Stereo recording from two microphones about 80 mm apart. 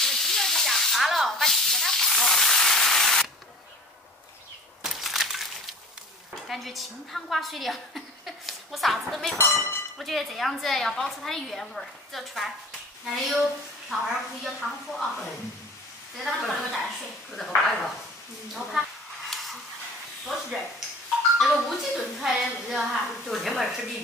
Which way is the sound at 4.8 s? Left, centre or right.
Centre.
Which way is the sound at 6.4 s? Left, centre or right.
Centre.